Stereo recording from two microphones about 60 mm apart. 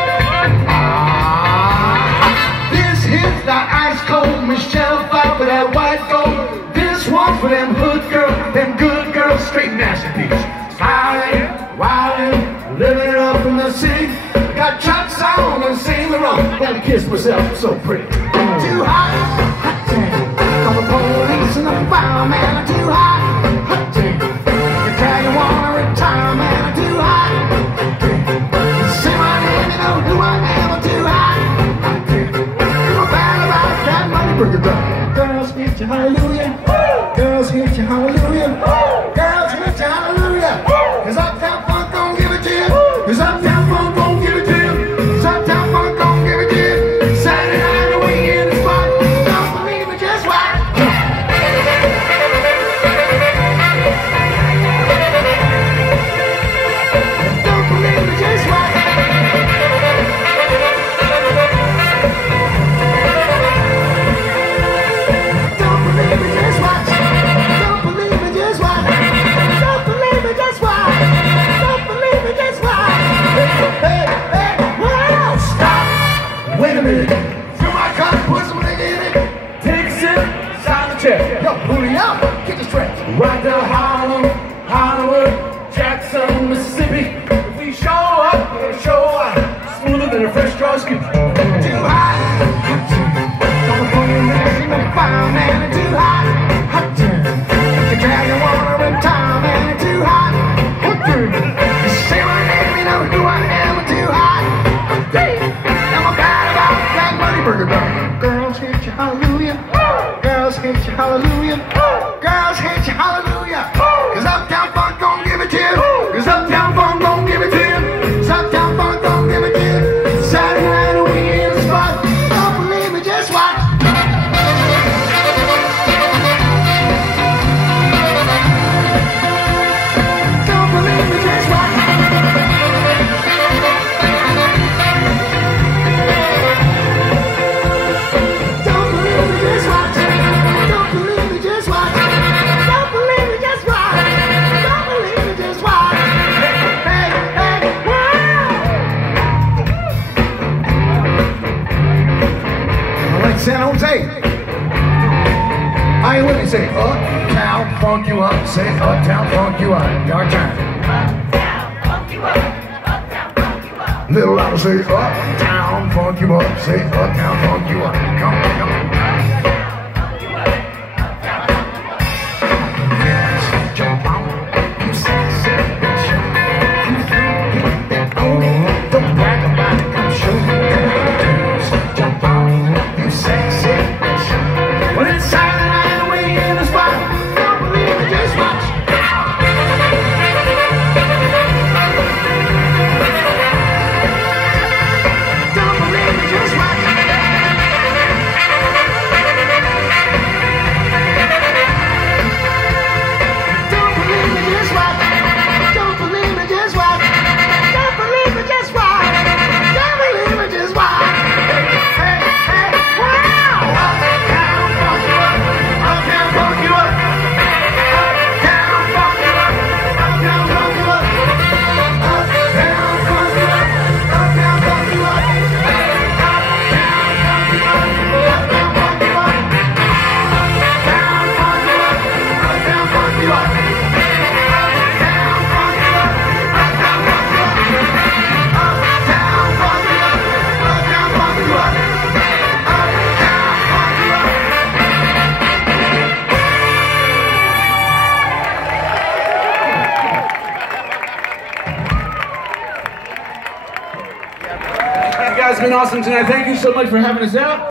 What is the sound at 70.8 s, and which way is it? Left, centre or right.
Music, right.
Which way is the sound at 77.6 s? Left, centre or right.
Right.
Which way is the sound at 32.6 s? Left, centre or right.
Right.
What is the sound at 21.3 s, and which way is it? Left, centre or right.
Music, right.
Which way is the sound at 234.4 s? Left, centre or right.
Right.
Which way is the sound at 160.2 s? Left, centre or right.
Right.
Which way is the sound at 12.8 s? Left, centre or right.
Right.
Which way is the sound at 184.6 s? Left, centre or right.
Right.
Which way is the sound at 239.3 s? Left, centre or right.
Right.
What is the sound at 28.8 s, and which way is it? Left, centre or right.
Music, right.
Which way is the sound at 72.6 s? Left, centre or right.
Right.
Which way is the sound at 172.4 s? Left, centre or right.
Right.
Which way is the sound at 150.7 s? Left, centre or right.
Right.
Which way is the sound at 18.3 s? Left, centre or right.
Right.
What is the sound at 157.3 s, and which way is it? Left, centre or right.
Music, centre.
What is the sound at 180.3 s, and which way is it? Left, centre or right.
Music, right.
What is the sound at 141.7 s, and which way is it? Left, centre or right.
Music, right.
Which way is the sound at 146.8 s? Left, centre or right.
Right.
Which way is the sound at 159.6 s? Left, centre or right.
Right.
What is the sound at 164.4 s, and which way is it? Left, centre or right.
Music, right.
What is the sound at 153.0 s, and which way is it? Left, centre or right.
Music, right.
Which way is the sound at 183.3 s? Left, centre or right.
Right.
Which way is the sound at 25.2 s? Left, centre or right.
Right.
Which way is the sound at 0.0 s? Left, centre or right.
Right.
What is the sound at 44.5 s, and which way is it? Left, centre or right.
Music, right.